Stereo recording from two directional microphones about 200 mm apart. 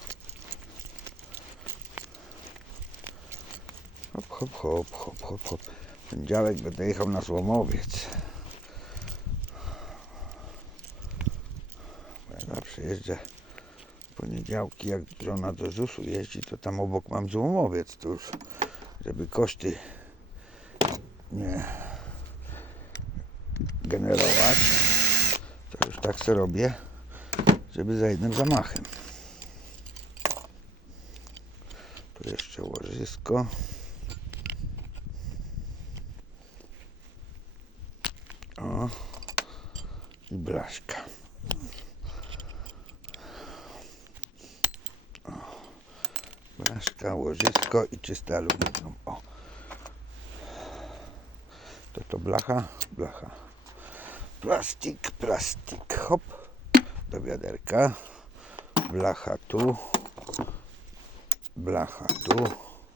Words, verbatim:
Hop, hop, hop, hop, hop, hop. Ten dziadek będę jechał na złomowiec. Bo ja zawsze jeżdżę w poniedziałki, jak żona do zusu jeździ, to tam obok mam złomowiec, to już, żeby koszty nie generować, to już tak sobie robię, żeby za jednym zamachem. Tu jeszcze łożysko. O, i blaszka. O, blaszka, łożysko i czyste aluminium. O. To to blacha, blacha. Plastik, plastik. Hop, do wiaderka. Blacha tu. Blacha tu.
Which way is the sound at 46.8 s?
Centre (ahead or behind).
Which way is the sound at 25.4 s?
5° left (ahead or behind).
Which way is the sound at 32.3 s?
Centre (ahead or behind).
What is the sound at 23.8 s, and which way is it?
Speech, 10° left (ahead or behind).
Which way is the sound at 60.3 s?
10° left (ahead or behind).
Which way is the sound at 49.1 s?
Centre (ahead or behind).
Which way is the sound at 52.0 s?
10° right (ahead or behind).